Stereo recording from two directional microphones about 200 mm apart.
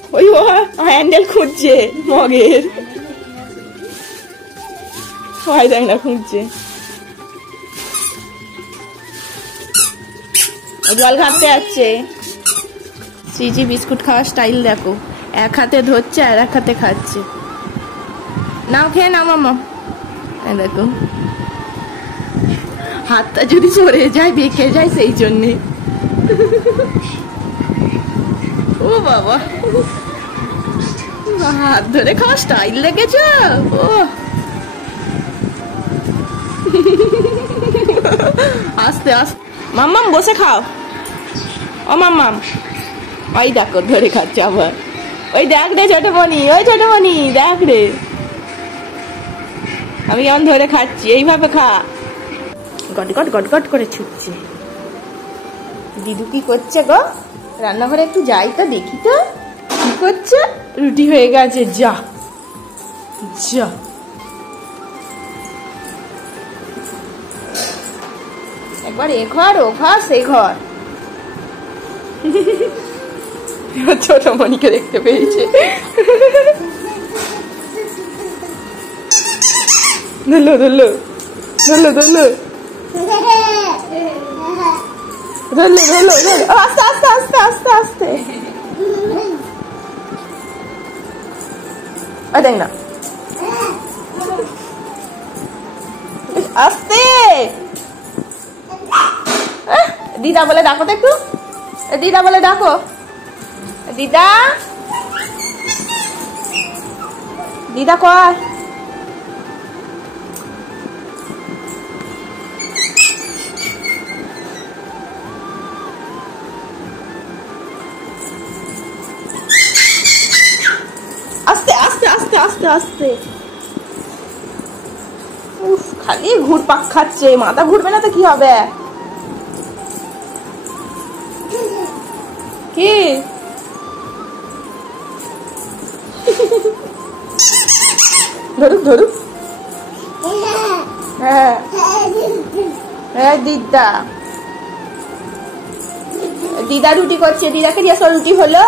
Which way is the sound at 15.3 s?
55° left (ahead or behind).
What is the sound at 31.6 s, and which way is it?
A woman's voice, 50° left (ahead or behind).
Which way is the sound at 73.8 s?
10° left (ahead or behind).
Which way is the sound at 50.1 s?
30° left (ahead or behind).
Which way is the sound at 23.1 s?
50° left (ahead or behind).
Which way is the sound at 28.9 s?
55° left (ahead or behind).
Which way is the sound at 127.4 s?
5° right (ahead or behind).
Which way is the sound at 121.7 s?
40° right (ahead or behind).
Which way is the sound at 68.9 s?
20° left (ahead or behind).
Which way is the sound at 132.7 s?
10° right (ahead or behind).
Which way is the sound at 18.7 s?
55° left (ahead or behind).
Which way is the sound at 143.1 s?
20° right (ahead or behind).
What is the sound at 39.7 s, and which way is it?
A woman's voice, 25° left (ahead or behind).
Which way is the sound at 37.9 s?
50° left (ahead or behind).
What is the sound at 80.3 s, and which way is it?
Speech, 5° right (ahead or behind).